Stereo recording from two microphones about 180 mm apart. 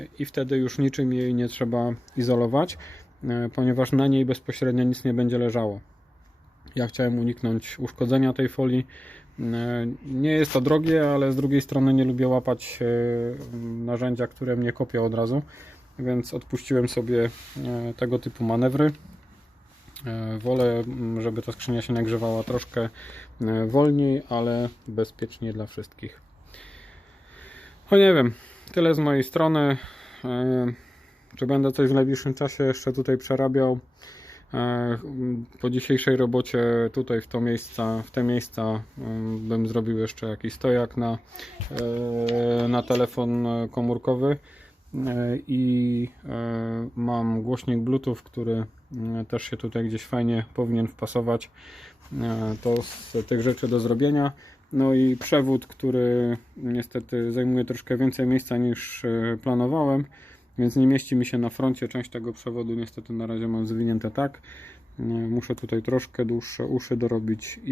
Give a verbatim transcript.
i wtedy już niczym jej nie trzeba izolować, ponieważ na niej bezpośrednio nic nie będzie leżało. Ja chciałem uniknąć uszkodzenia tej folii. Nie jest to drogie, ale z drugiej strony nie lubię łapać narzędzia, które mnie kopią od razu, więc odpuściłem sobie tego typu manewry. Wolę, żeby ta skrzynia się nagrzewała troszkę wolniej, ale bezpiecznie dla wszystkich. No nie wiem, tyle z mojej strony. Czy będę coś w najbliższym czasie jeszcze tutaj przerabiał? Po dzisiejszej robocie tutaj w to miejsca, w te miejsca bym zrobił jeszcze jakiś stojak na, na telefon komórkowy i mam głośnik Bluetooth, który też się tutaj gdzieś fajnie powinien wpasować. To z tych rzeczy do zrobienia. No i przewód, który niestety zajmuje troszkę więcej miejsca niż planowałem, więc nie mieści mi się na froncie. Część tego przewodu niestety na razie mam zwinięte tak. Muszę tutaj troszkę dłuższe uszy dorobić.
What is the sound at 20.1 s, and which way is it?
Speech, 5° left (ahead or behind).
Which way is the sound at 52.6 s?
15° left (ahead or behind).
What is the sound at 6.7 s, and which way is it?
Speech, 20° left (ahead or behind).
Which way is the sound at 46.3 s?
Centre (ahead or behind).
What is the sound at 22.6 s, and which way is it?
Speech, 5° left (ahead or behind).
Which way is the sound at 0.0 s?
5° left (ahead or behind).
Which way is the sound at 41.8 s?
15° right (ahead or behind).